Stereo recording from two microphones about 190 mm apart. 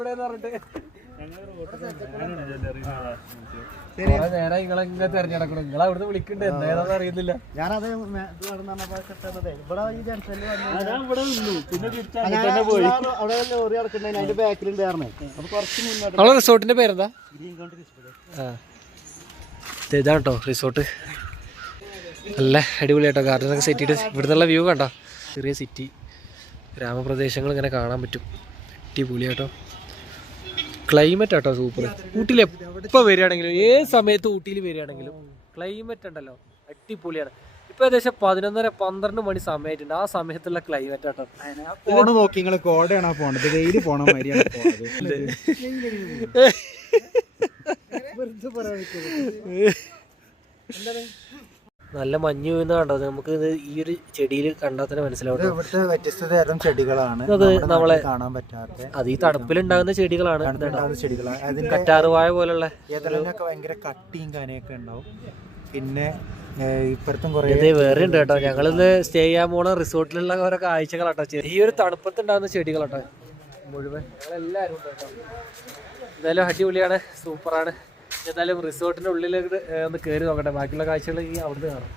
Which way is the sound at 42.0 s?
45° left (ahead or behind).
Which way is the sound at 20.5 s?
Centre (ahead or behind).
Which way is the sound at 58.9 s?
5° right (ahead or behind).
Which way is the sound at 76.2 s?
5° right (ahead or behind).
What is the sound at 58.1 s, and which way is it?
Speech, 25° right (ahead or behind).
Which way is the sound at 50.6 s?
30° left (ahead or behind).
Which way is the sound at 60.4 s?
30° right (ahead or behind).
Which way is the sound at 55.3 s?
25° right (ahead or behind).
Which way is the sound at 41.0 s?
25° left (ahead or behind).